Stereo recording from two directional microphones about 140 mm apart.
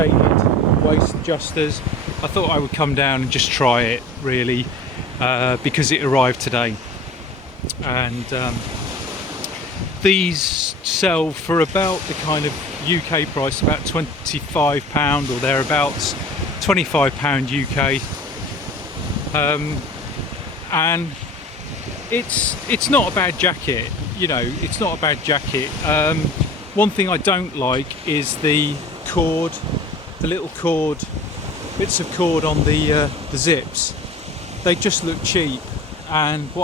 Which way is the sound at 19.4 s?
15° left (ahead or behind).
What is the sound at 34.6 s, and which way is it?
Speech, 25° left (ahead or behind).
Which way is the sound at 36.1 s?
25° left (ahead or behind).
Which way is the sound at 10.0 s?
5° left (ahead or behind).